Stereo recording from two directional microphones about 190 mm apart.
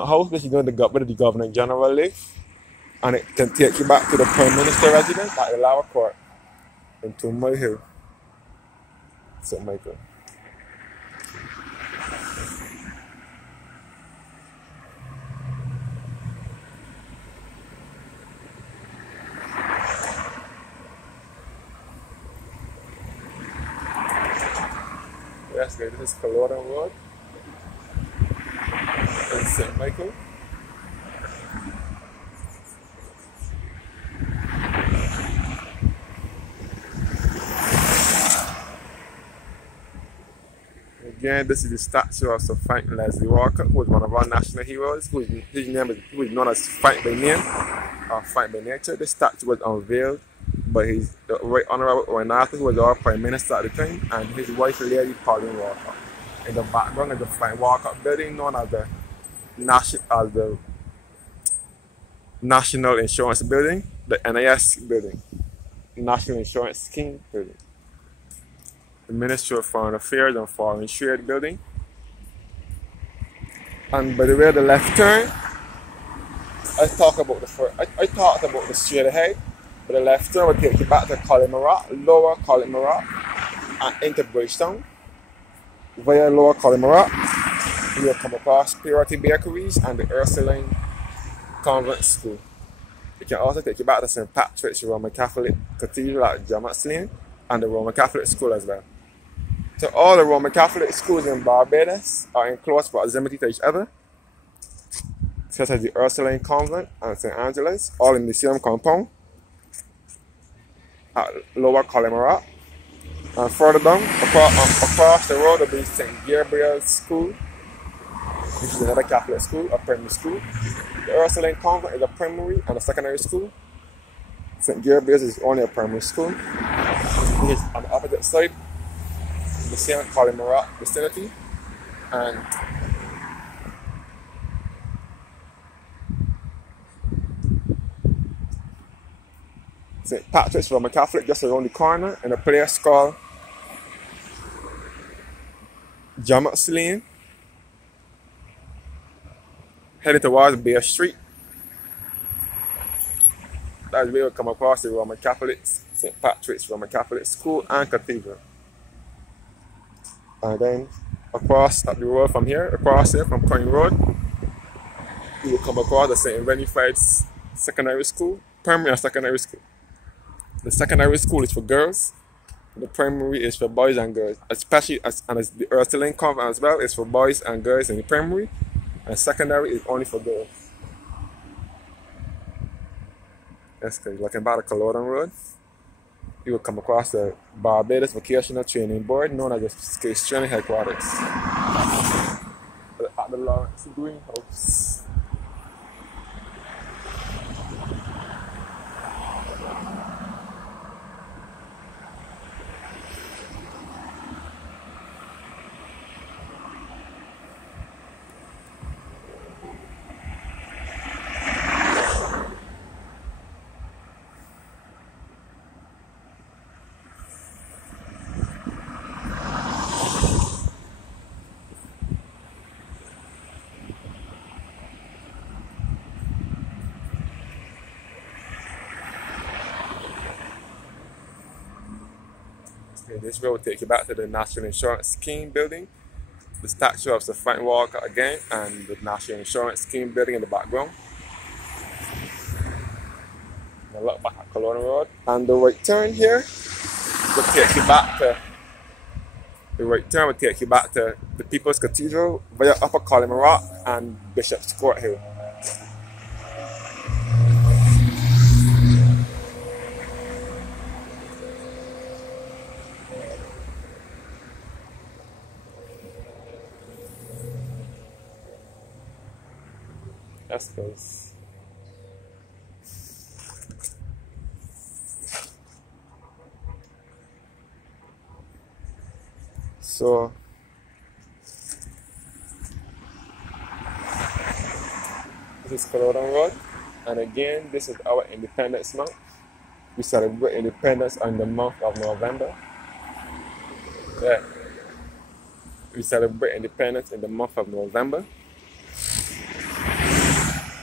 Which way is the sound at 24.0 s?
45° left (ahead or behind).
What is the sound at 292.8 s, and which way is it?
Vehicle, 25° left (ahead or behind).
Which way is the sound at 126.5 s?
40° left (ahead or behind).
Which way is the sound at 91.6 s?
5° right (ahead or behind).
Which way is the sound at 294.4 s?
70° left (ahead or behind).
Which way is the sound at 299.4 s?
30° left (ahead or behind).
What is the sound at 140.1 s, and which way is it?
Speech, 15° right (ahead or behind).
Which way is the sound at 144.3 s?
65° left (ahead or behind).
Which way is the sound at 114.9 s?
10° right (ahead or behind).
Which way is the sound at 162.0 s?
5° right (ahead or behind).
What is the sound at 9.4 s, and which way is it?
Speech, 15° right (ahead or behind).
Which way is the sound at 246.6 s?
30° left (ahead or behind).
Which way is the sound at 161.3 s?
10° right (ahead or behind).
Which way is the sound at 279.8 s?
25° right (ahead or behind).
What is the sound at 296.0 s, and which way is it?
Speech, 5° right (ahead or behind).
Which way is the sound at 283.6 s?
45° left (ahead or behind).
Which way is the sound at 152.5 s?
50° left (ahead or behind).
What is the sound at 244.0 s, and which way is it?
Speech, 10° right (ahead or behind).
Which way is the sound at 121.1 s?
10° right (ahead or behind).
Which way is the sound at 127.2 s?
25° left (ahead or behind).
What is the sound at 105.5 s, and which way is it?
Speech, 10° right (ahead or behind).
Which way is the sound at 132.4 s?
50° left (ahead or behind).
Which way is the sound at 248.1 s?
Centre (ahead or behind).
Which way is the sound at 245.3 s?
20° right (ahead or behind).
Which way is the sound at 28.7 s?
45° left (ahead or behind).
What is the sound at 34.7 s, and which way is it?
Wind noise, 45° left (ahead or behind).